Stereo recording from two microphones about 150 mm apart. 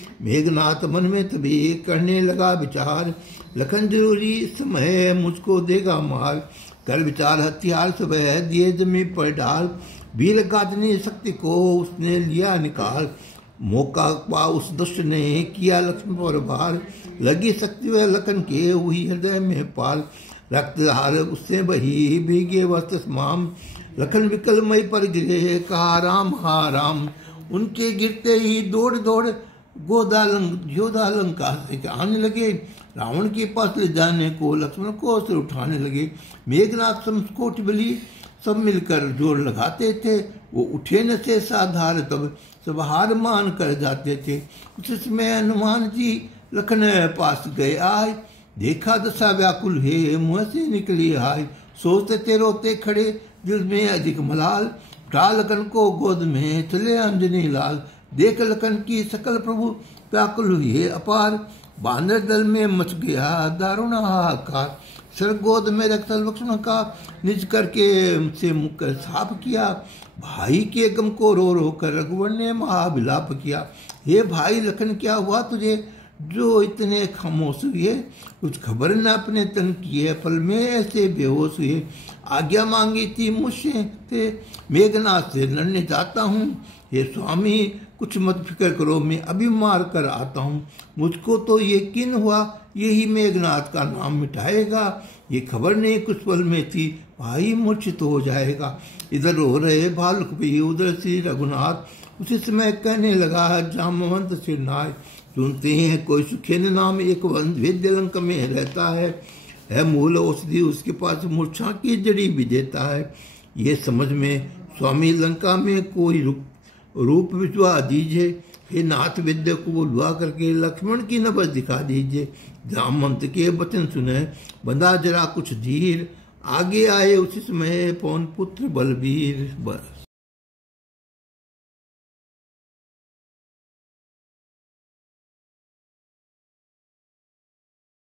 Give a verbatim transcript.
मेघनाथ मन में तभी करने लगा विचार, लखन जरूरी समय मुझको देगा मार। कर विचार हथियार सब दिए जमीन पर डाल, वीर गादनी शक्ति को उसने लिया निकाल। मौका पा उस दुष्ट ने किया लक्ष्मण पर भार, लगी शक्ति वह लखन के वही हृदय में पाल। रक्तधार उससे बही भीगे वस्त्र स्माम, लखन विकल मई पर गिरे कहा राम हा राम। उनके गिरते ही दौड़ दौड़ गोदालंक योदालंका से आने लगे, रावण के पास ले जाने को लक्ष्मण को सिर उठाने लगे। मेघनाथ समकोट बलि सब मिलकर जोर लगाते थे, वो उठे न थे साधार तब सब हार मान कर जाते थे। उस समय हनुमान जी लखन पास गए आए, देखा दशा व्याकुल है मुँह से निकली आए। सोचते थे रोते खड़े दिल में अधिक मलाल, उठा लखन को गोद में चले अंजनी लाल। देख लखन की सकल प्रभु व्याकुल हुए अपार, बानर दल में मच गया दारुण हाहाकार। सर गोद में रख लक्ष्मण का निज करके से मुख कर साफ किया, भाई के गम को रो रो कर रघुवर ने महाविलाप किया। हे भाई लखन क्या हुआ तुझे जो इतने खामोश हुए, कुछ खबर न अपने तन किए पल में ऐसे बेहोश हुए। आज्ञा मांगी थी मुझसे थे मेघनाथ से लड़ने जाता हूँ, हे स्वामी कुछ मत फिक्र करो मैं अभी मार कर आता हूँ। मुझको तो यकीन हुआ यही मेघनाथ का नाम मिटाएगा, ये खबर नहीं कुछ पल में थी भाई मूर्छित हो जाएगा। इधर रो रहे भालुक भी उधर श्री रघुनाथ, उसी समय कहने लगा जामवंत सिरनाथ। सुनते हैं कोई सुखेन नाम एक वेद्यलंक में रहता है, है मूल औषधि उसके पास मूर्छा की जड़ी भी देता है। ये समझ में स्वामी लंका में कोई रूप रूप भिजवा दीजिए, हे नाथ विद्या को बुलवा करके लक्ष्मण की नजर दिखा दीजिए। जामवंत के वचन सुने बंदा जरा कुछ धीर, आगे आए उसी समय पवन पुत्र बलबीर। बस।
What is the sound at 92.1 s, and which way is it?
Speech, 55° left (ahead or behind).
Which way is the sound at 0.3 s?
55° left (ahead or behind).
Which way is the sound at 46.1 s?
45° left (ahead or behind).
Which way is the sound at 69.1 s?
50° left (ahead or behind).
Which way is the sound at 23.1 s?
55° left (ahead or behind).